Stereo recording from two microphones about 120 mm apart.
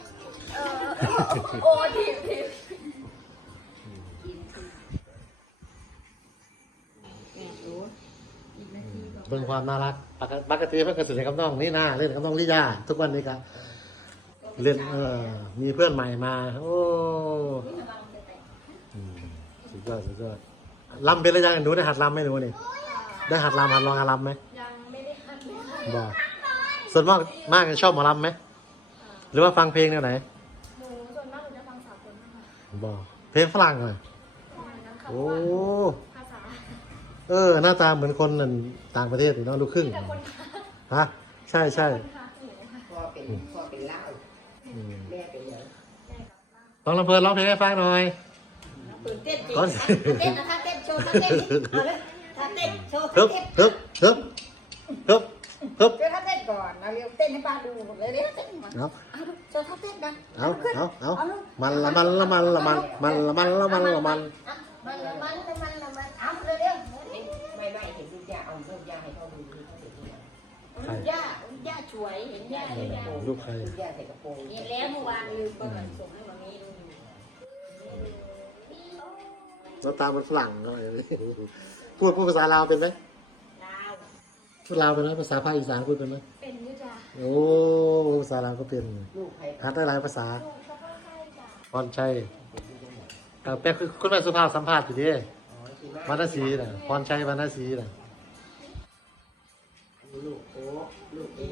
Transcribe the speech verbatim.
เออโอ้ทีมทีมเบิ่งความน่ารักปกติเพื่อนก็สนิทกับน้องนี่นาเล่นกับน้องลิยาทุกวันนี้ก็เล่นเออมีเพื่อนใหม่มาโอ้สุดยอดสุดยอดลำเป็นอะไรยังหนูได้หัดลำไหมหนูนี่ได้หัดลำหัดลองหัดลำไหมยังไม่ได้หัดเลยบอกส่วนมากมากชอบหมอลำไหมหรือว่าฟังเพลงแนวไหนหนูส่วนมากหนูจะฟังสากลบอกเพลงฝรั่งเลยโอ้ภาษาเออหน้าตาเหมือนคนต่างประเทศหรือน้องลูกครึ่งฮะใช่ใช่พ่อเป็นพ่อเป็นเล่าแม่เป็นเหรอต้องลำเพลินร้องเพลงให้ฟังหน่อยตื่นเต้นจริงเต้นนะท่าเต้นโชว์ท่าเต้นท่าเต้นโชว์ท่าเต้นฮึบฮึบฮึบฮึบโชว์ท่าเต้นก่อนนะเร็วเต้นให้ป้าดูเลยเร็วเต้นมาเอาโชว์ท่าเต้นกันเอาเอาเอามันละมันละมันละมันมันละมันละมันละมันมันละมันละมันละมันเอาเร็วเร็วไม่ไม่เห็นลูกย่าเอาลูกย่าให้เขาดูลูกย่าลูกย่าช่วยเห็นย่าเลยย่าลูกใครลูกย่าใส่กระโปรงเห็นแล้วเมื่อวานลืมไปส่งให้มามีดูหน้าตามันฝรั่งอะไรพูดพูดภาษาลาวเป็นไหมลาวพูดลาวเป็นไหมภาษาภาคอีสานพูดเป็นไหมเป็นด้วยจ้ะโอ้ภาษาลาวก็เป็นหัดได้หลายภาษาพรชัยแต่เป็นคุณแม่สุภาพสัมภาษณ์อยู่ดิวรรณศรีน่ะพรชัยวรรณศรีน่ะลูกโอ้ลูก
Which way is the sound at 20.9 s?
20° left (ahead or behind).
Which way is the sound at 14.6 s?
20° left (ahead or behind).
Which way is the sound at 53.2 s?
20° left (ahead or behind).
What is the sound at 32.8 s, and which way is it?
A man's voice, 20° left (ahead or behind).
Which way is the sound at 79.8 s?
20° left (ahead or behind).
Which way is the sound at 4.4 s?
20° left (ahead or behind).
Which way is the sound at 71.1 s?
55° left (ahead or behind).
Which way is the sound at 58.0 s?
40° left (ahead or behind).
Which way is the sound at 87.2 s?
40° left (ahead or behind).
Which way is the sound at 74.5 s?
65° left (ahead or behind).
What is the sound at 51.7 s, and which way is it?
Speech, 65° left (ahead or behind).